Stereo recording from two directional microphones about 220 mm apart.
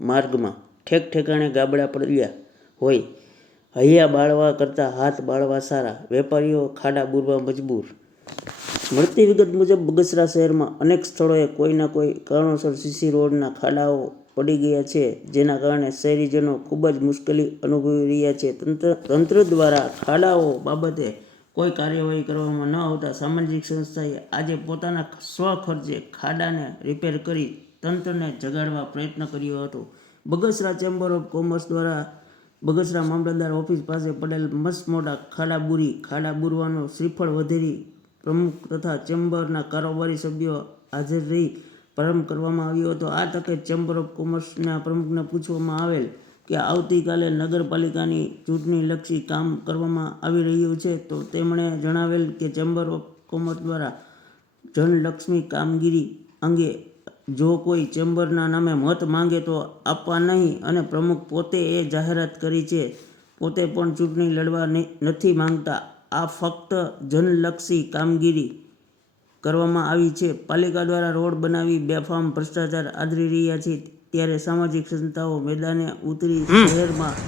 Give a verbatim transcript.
માર્ગમાં ઠેક ઠેકાણે ગાબડા પડ્યા હોય. હૈયા બાળવા કરતાં હાથ બાળવા સારા. વેપારીઓ ખાડા બૂરવા મજબૂર. મળતી વિગત મુજબ બગસરા શહેરમાં અનેક સ્થળોએ કોઈના કોઈ કારણોસર સીસી રોડના ખાડાઓ પડી ગયા છે, જેના કારણે શહેરીજનો ખૂબ જ મુશ્કેલી અનુભવી રહ્યા છે. તંત્ર તંત્ર દ્વારા ખાડાઓ બાબતે કોઈ કાર્યવાહી કરવામાં ન આવતા સામાજિક સંસ્થાએ આજે પોતાના સ્વખર્ચે ખાડાને રિપેર કરી તંત્રને જગાડવા પ્રયત્ન કર્યો હતો. બગસરા ચેમ્બર ઓફ કોમર્સ દ્વારા બગસરા મામલતદાર ઓફિસ પાસે પડેલ મસ્ત મોટા ખાડા બુરી ખાડા બુરવાનો શ્રીફળ વધેરી પ્રમુખ તથા ચેમ્બરના કારોબારી સભ્યો હાજર રહી પ્રારંભ કરવામાં આવ્યો હતો. આ તકે ચેમ્બર ઓફ કોમર્સના પ્રમુખને પૂછવામાં આવેલ કે આવતીકાલે નગરપાલિકાની ચૂંટણીલક્ષી કામ કરવામાં આવી રહ્યું છે, તો તેમણે જણાવેલ કે ચેમ્બર ઓફ કોમર્સ દ્વારા જનલક્ષ્મી કામગીરી અંગે જો કોઈ ચેમ્બરના નામે મત માંગે તો આપવા નહીં, અને પ્રમુખ પોતે એ જાહેરાત કરી છે. પોતે પણ ચૂંટણી લડવા નથી માંગતા. આ ફક્ત જનલક્ષી કામગીરી કરવામાં આવી છે. પાલિકા દ્વારા રોડ બનાવી બેફામ ભ્રષ્ટાચાર આદરી રહ્યા છે, ત્યારે સામાજિક સંસ્થાઓ મેદાને ઉતરી શહેરમાં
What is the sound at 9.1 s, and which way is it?
Speech, 10° left (ahead or behind).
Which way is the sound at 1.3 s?
5° left (ahead or behind).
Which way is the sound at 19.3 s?
15° left (ahead or behind).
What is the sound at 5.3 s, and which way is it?
Speech, 5° left (ahead or behind).